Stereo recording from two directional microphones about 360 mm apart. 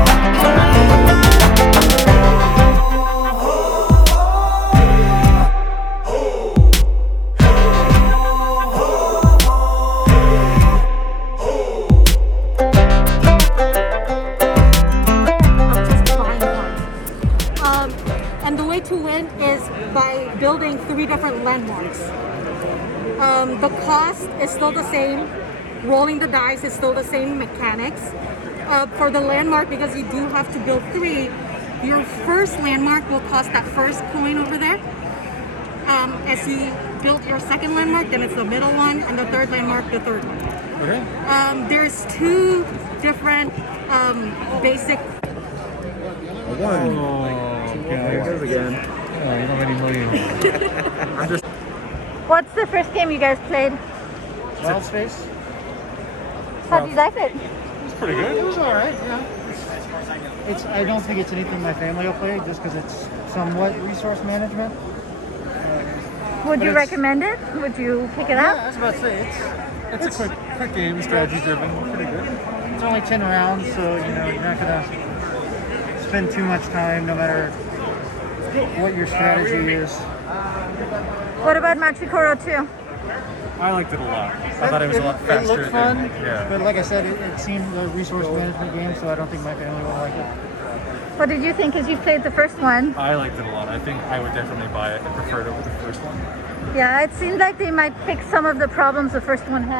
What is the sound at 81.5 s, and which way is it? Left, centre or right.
Speech, centre.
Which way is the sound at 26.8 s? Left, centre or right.
Right.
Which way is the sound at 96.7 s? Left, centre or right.
Centre.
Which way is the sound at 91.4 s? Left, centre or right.
Centre.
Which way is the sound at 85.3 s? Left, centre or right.
Centre.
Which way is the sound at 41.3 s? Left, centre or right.
Right.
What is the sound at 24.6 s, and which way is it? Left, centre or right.
A woman's voice, centre.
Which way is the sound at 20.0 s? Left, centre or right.
Right.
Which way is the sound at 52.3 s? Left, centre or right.
Centre.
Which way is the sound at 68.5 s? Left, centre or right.
Centre.